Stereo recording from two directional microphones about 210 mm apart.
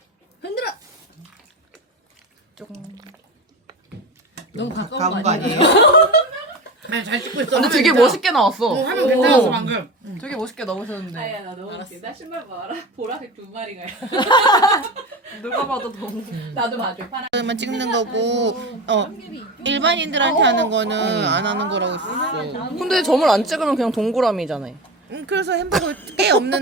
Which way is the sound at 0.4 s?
50° left (ahead or behind).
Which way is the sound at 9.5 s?
60° right (ahead or behind).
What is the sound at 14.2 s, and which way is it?
Chuckle, 20° left (ahead or behind).